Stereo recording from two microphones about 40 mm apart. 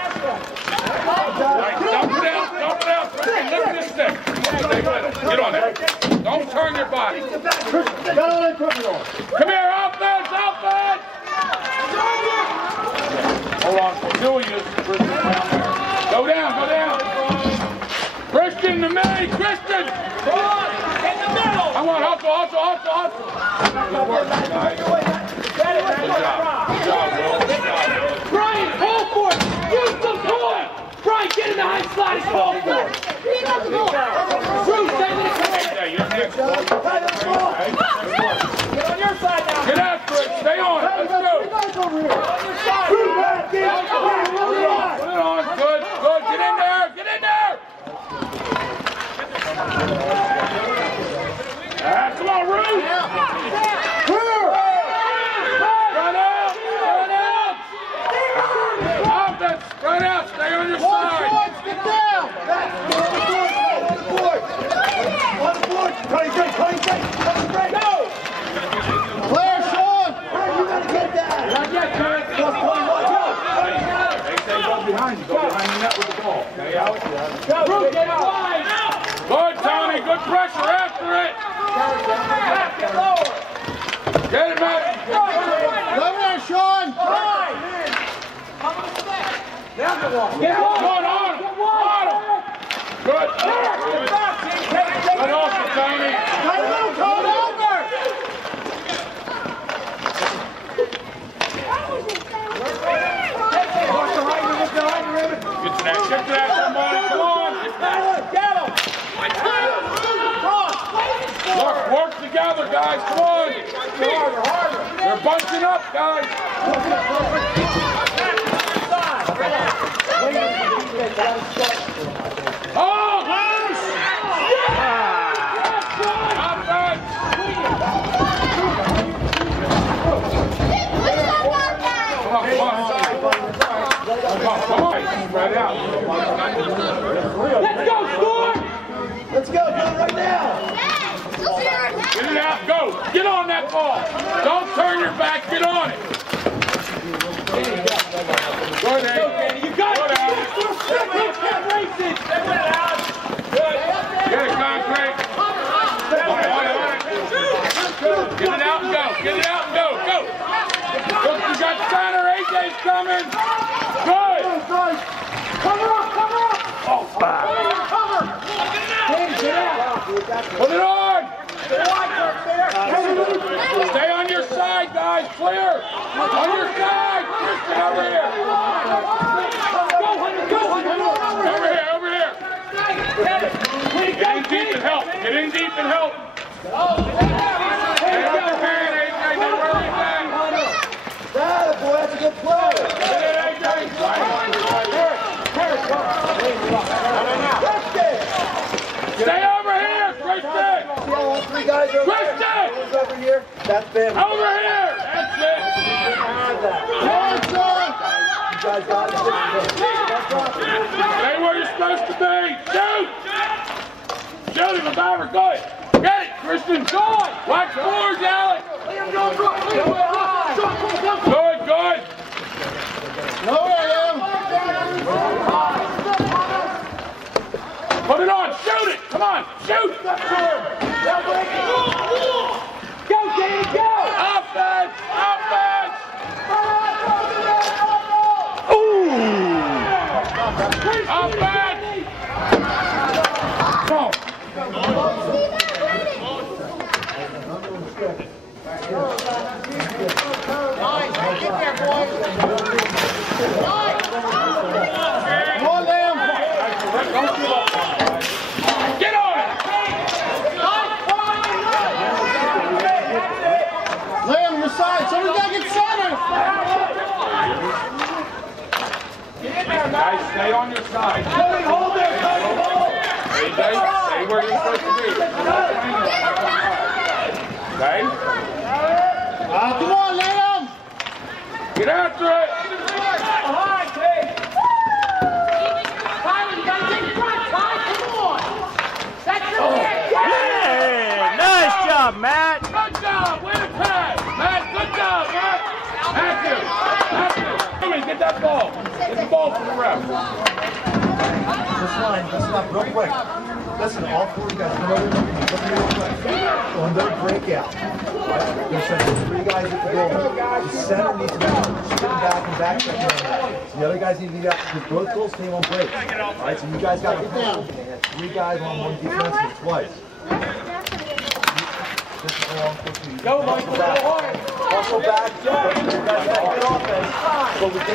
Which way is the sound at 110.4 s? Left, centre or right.
Right.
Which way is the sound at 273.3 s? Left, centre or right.
Centre.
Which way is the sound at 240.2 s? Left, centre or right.
Centre.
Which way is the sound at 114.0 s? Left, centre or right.
Centre.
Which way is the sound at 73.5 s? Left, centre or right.
Right.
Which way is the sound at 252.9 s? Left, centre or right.
Centre.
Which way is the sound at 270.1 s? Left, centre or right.
Centre.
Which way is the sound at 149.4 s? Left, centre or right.
Left.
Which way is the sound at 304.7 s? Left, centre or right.
Left.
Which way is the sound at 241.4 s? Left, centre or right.
Right.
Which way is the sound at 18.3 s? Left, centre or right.
Right.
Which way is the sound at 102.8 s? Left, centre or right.
Centre.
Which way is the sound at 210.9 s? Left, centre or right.
Centre.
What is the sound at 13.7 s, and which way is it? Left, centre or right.
Speech, centre.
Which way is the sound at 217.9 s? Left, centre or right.
Centre.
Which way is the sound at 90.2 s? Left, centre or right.
Left.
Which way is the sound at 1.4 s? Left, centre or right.
Right.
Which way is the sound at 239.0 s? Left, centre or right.
Right.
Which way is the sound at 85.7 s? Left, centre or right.
Left.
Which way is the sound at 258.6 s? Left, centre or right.
Centre.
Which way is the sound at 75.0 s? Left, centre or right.
Right.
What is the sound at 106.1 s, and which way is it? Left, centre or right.
Run, right.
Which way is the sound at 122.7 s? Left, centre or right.
Right.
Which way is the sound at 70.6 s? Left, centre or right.
Right.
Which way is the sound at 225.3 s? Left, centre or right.
Centre.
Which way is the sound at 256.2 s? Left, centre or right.
Centre.